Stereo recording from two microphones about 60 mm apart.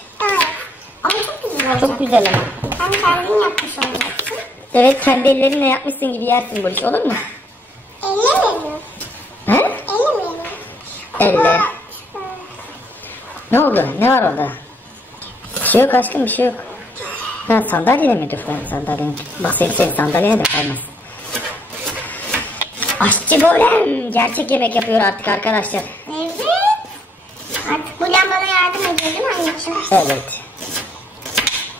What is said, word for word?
Evet. Ama çok güzel olacak. Çok güzel ama. Sen kendin yapmış olacaksın. Evet, kendi ellerinle yapmışsın gibi yersin Boliş, olur mu? Elle mi? He? Elle mi? Elle. Ne oldu? Ne var orada? Bir şey yok aşkım, bir şey yok. Ha, sandalyeye mi? Dur ben sandalyeye basayım, seni sandalyeye de kaymaz. Aşçı Golem gerçek yemek yapıyor artık arkadaşlar. Evet. Artık Golem bana yardım ediyor değil mi anneciğim? Evet.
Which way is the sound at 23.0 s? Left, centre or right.
Left.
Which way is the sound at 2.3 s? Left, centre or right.
Right.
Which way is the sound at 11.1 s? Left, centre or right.
Left.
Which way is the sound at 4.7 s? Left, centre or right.
Left.